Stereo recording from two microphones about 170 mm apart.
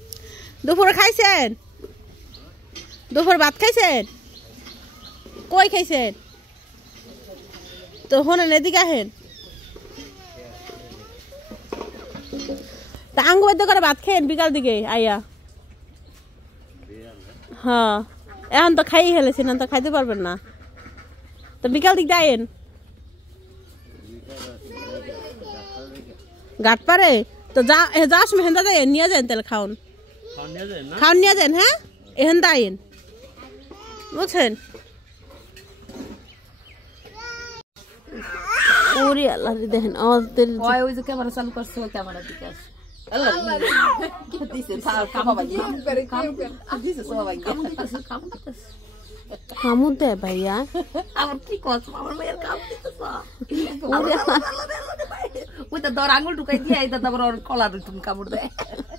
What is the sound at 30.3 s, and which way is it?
Speech, 60° right (ahead or behind).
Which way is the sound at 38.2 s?
15° left (ahead or behind).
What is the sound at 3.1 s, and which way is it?
Speech, 15° left (ahead or behind).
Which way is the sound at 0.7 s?
15° left (ahead or behind).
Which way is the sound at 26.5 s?
15° left (ahead or behind).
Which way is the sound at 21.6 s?
10° left (ahead or behind).